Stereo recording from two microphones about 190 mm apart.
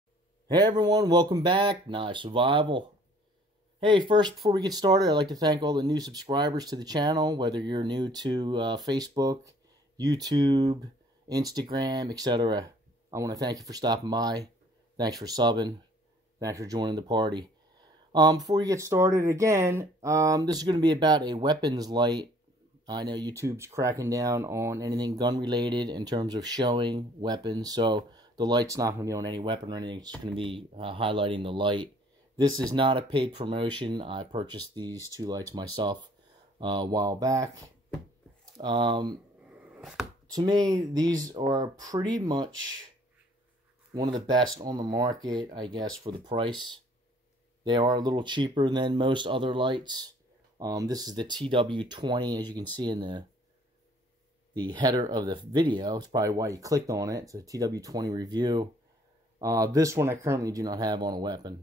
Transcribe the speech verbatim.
Hey everyone, welcome back. Knives Survival. Hey, first, before we get started, I'd like to thank all the new subscribers to the channel, whether you're new to uh, Facebook, YouTube, Instagram, et cetera. I want to thank you for stopping by. Thanks for subbing. Thanks for joining the party. Um, before we get started again, um, this is going to be about a weapons light. I know YouTube's cracking down on anything gun-related in terms of showing weapons, so the light's not going to be on any weapon or anything. It's just going to be uh, highlighting the light. This is not a paid promotion. I purchased these two lights myself uh, a while back. Um, to me, these are pretty much one of the best on the market, I guess, for the price. They are a little cheaper than most other lights. Um, this is the T W twenty, as you can see in the the header of the video. It's probably why you clicked on it. It's a T W twenty review. Uh, this one I currently do not have on a weapon.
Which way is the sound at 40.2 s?
20° right (ahead or behind).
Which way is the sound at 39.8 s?
Centre (ahead or behind).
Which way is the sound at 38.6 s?
25° right (ahead or behind).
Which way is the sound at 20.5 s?
25° right (ahead or behind).